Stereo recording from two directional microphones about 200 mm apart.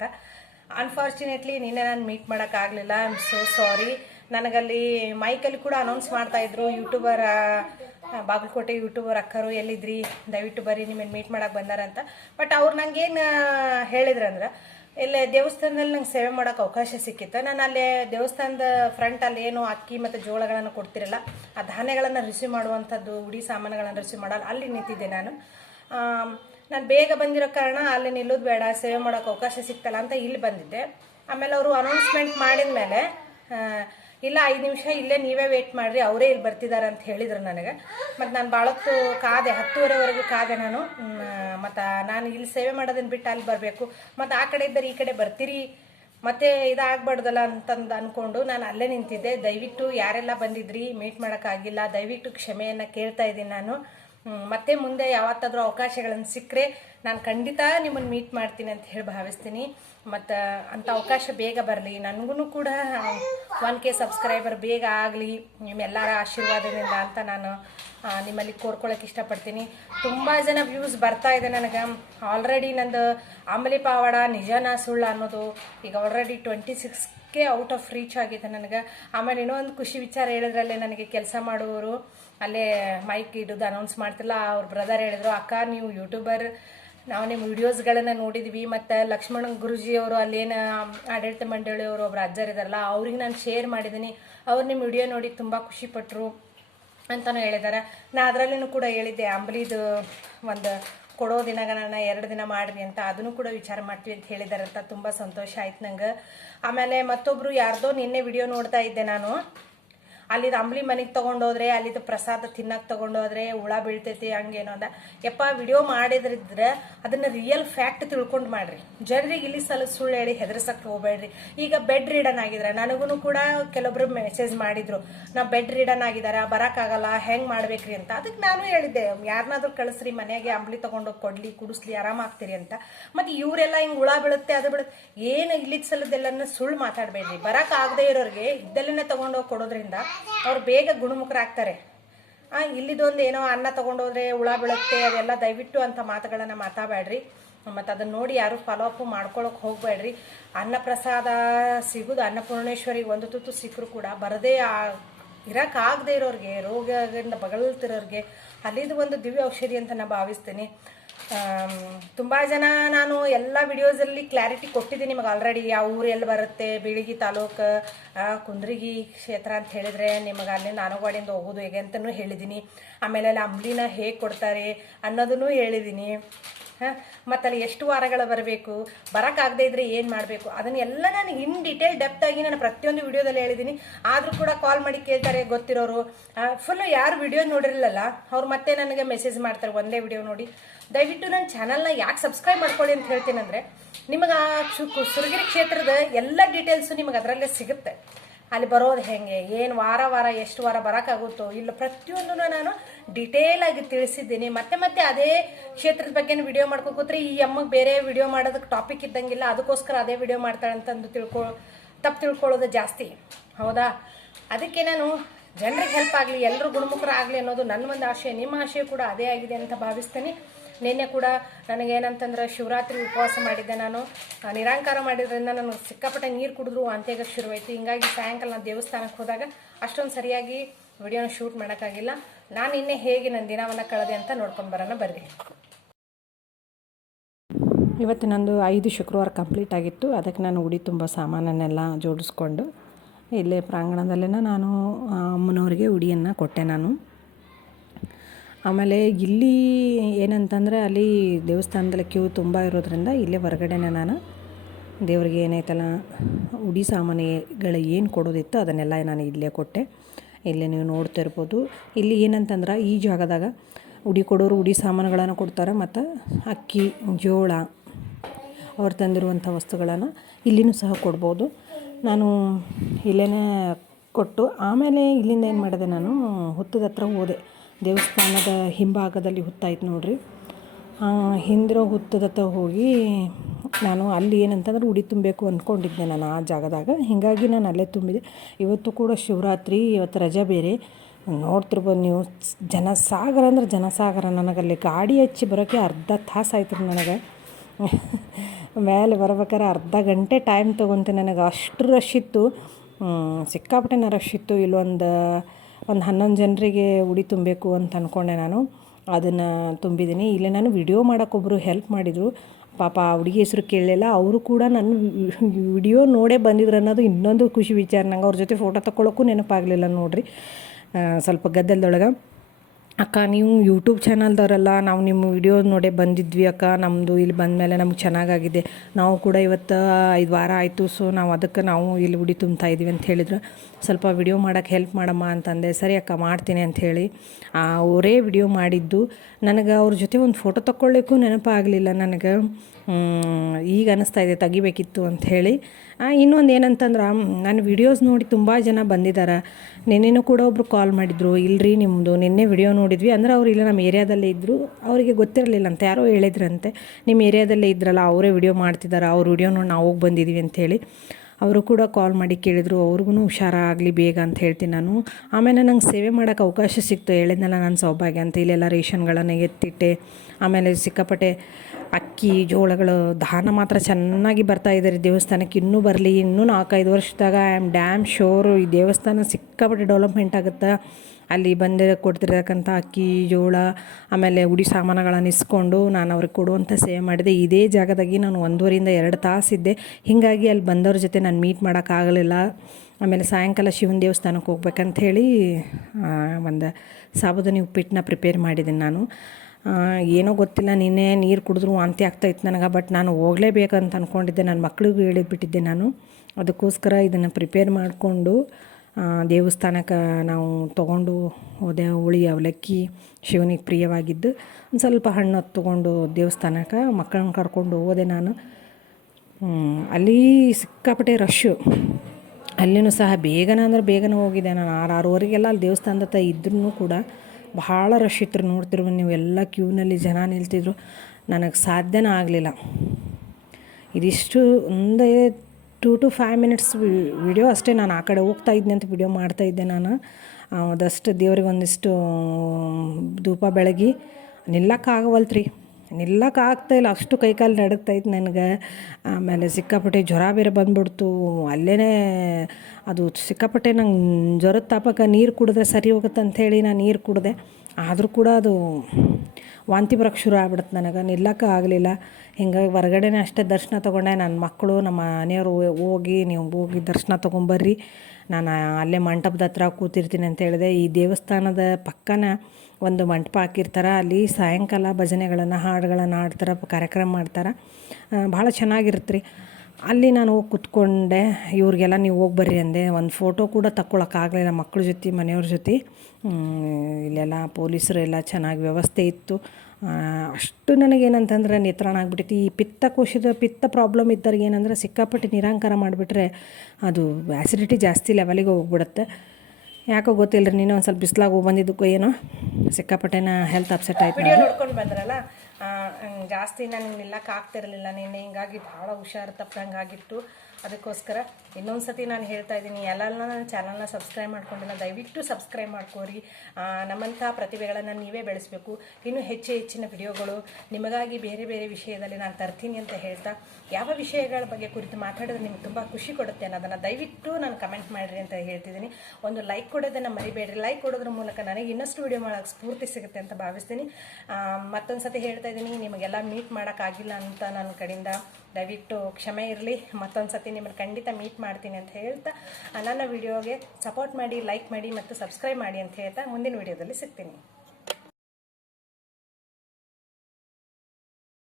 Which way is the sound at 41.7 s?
10° right (ahead or behind).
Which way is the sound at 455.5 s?
40° left (ahead or behind).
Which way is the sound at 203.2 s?
10° right (ahead or behind).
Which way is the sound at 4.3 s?
10° right (ahead or behind).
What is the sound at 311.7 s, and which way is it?
Speech, 30° left (ahead or behind).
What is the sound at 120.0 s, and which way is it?
A woman's voice, 10° right (ahead or behind).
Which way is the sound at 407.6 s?
45° left (ahead or behind).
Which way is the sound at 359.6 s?
45° left (ahead or behind).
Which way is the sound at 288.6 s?
20° left (ahead or behind).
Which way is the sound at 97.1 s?
10° right (ahead or behind).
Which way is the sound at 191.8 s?
10° right (ahead or behind).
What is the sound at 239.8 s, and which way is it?
A woman's voice, 25° left (ahead or behind).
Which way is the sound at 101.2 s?
10° right (ahead or behind).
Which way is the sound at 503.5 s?
40° left (ahead or behind).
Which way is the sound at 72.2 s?
10° right (ahead or behind).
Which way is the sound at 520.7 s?
10° right (ahead or behind).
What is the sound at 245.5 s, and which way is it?
Speech, 50° left (ahead or behind).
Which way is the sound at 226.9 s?
10° right (ahead or behind).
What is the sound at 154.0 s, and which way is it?
A woman's voice, 10° right (ahead or behind).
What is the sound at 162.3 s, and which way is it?
A woman's voice, 10° right (ahead or behind).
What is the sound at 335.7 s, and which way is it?
A woman's voice, 40° left (ahead or behind).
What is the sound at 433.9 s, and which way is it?
Speech, 40° left (ahead or behind).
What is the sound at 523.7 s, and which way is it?
A woman's voice, 10° right (ahead or behind).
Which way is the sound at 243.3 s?
25° left (ahead or behind).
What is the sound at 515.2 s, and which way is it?
A woman's voice, 10° right (ahead or behind).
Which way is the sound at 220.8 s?
10° right (ahead or behind).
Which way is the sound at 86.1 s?
5° right (ahead or behind).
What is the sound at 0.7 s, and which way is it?
A woman's voice, 10° right (ahead or behind).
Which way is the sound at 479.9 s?
40° left (ahead or behind).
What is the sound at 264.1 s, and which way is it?
A woman's voice, 30° left (ahead or behind).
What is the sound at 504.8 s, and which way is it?
A woman's voice, 10° right (ahead or behind).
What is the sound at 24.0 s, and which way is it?
A woman's voice, 10° right (ahead or behind).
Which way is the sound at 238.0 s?
25° left (ahead or behind).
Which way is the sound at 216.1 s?
10° right (ahead or behind).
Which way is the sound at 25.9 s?
10° right (ahead or behind).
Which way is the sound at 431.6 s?
40° left (ahead or behind).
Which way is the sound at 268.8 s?
30° left (ahead or behind).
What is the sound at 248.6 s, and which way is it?
A woman's voice, 35° left (ahead or behind).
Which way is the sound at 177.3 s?
10° right (ahead or behind).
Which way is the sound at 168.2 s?
10° right (ahead or behind).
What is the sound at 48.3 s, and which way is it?
A woman's voice, 10° right (ahead or behind).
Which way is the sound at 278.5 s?
25° left (ahead or behind).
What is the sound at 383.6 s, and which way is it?
Speech, 45° left (ahead or behind).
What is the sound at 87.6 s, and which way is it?
A woman's voice, 10° right (ahead or behind).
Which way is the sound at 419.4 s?
35° left (ahead or behind).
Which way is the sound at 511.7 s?
10° right (ahead or behind).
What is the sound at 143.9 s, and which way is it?
A woman's voice, 10° right (ahead or behind).